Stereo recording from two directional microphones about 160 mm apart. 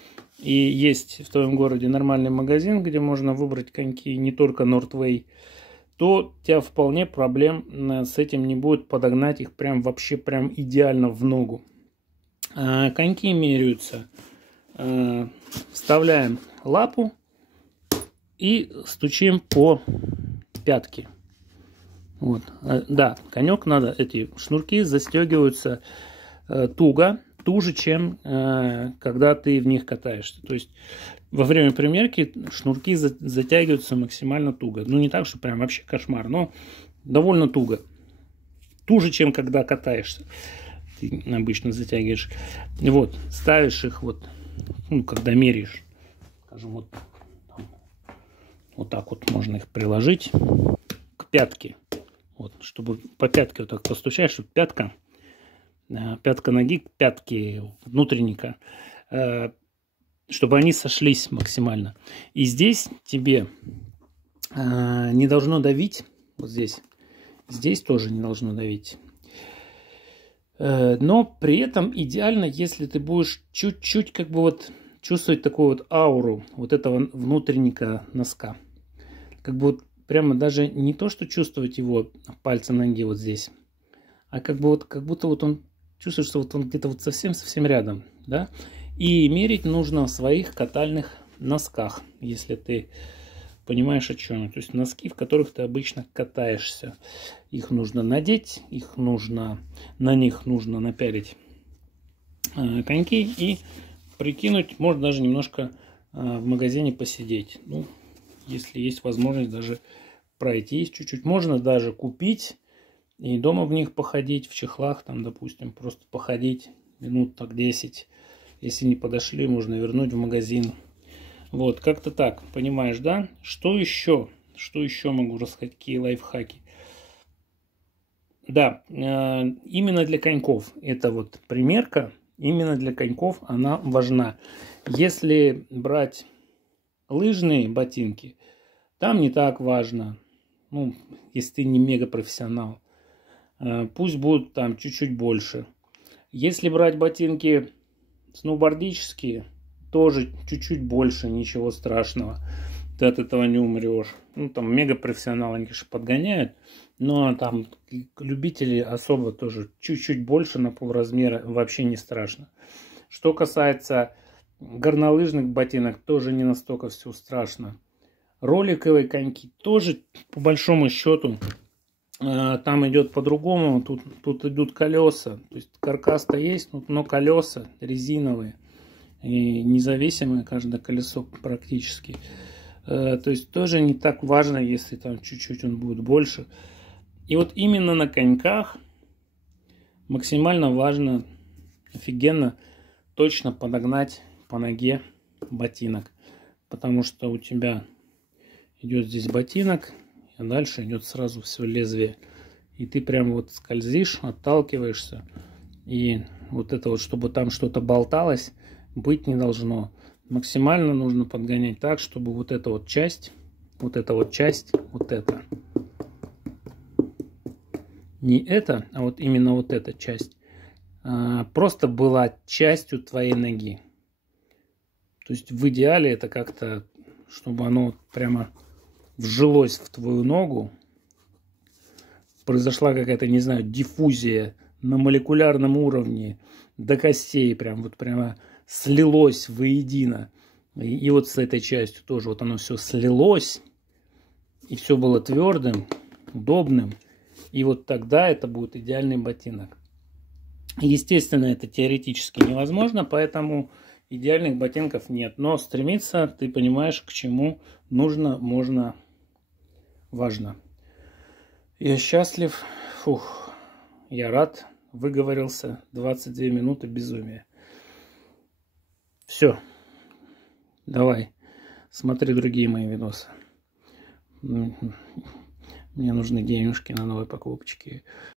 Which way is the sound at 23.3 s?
25° right (ahead or behind).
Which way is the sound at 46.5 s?
35° right (ahead or behind).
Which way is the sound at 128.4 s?
45° right (ahead or behind).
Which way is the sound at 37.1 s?
30° right (ahead or behind).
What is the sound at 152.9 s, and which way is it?
Speech, 35° right (ahead or behind).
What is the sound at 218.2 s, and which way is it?
Speech, 25° right (ahead or behind).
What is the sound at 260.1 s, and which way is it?
Speech, 20° right (ahead or behind).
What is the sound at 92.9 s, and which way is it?
Speech, 35° right (ahead or behind).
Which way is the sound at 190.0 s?
35° right (ahead or behind).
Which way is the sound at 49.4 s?
40° right (ahead or behind).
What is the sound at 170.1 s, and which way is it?
Speech, 60° right (ahead or behind).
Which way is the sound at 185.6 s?
25° right (ahead or behind).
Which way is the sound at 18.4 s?
35° right (ahead or behind).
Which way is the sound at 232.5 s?
25° right (ahead or behind).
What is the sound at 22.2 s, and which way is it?
Speech, 25° right (ahead or behind).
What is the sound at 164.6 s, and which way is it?
Speech, 20° right (ahead or behind).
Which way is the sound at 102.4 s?
50° right (ahead or behind).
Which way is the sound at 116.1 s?
30° right (ahead or behind).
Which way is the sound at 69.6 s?
35° right (ahead or behind).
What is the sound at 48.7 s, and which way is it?
Speech, 60° right (ahead or behind).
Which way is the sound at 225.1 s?
25° right (ahead or behind).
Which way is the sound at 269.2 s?
20° right (ahead or behind).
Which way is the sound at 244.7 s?
25° right (ahead or behind).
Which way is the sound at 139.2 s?
30° right (ahead or behind).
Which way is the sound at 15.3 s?
30° right (ahead or behind).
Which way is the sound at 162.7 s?
20° right (ahead or behind).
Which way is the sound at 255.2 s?
20° right (ahead or behind).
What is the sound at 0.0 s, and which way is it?
Speech, 40° right (ahead or behind).